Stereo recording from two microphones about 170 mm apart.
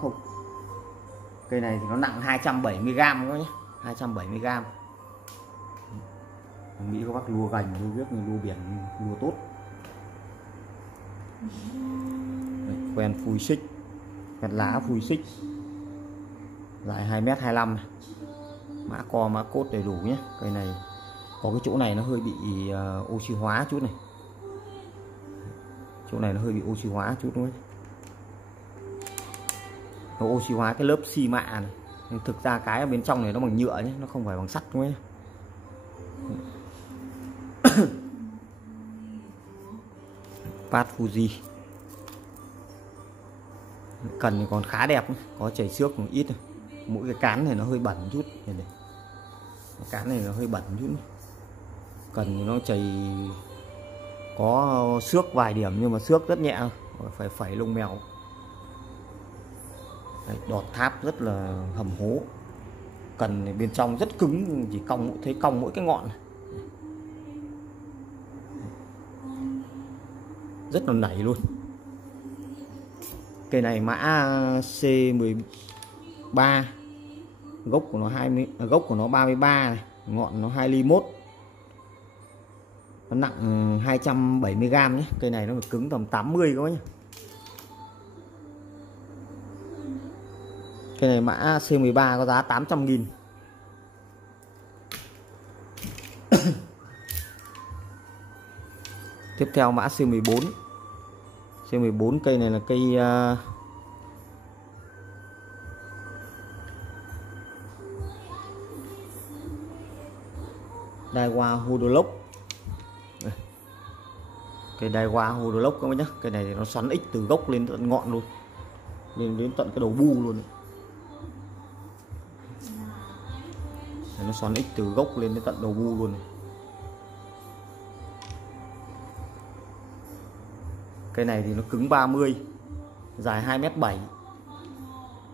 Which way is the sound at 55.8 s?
20° left (ahead or behind).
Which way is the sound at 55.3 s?
10° left (ahead or behind).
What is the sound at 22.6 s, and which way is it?
Speech, 10° left (ahead or behind).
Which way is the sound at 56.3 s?
Centre (ahead or behind).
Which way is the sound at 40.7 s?
Centre (ahead or behind).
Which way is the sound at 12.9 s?
30° right (ahead or behind).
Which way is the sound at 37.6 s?
10° left (ahead or behind).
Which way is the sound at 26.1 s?
10° left (ahead or behind).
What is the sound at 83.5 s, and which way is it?
Speech, 60° left (ahead or behind).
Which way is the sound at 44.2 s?
5° right (ahead or behind).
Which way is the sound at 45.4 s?
15° right (ahead or behind).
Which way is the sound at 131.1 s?
10° right (ahead or behind).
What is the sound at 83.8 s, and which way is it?
Mantra, 40° left (ahead or behind).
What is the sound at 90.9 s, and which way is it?
Speech, 30° left (ahead or behind).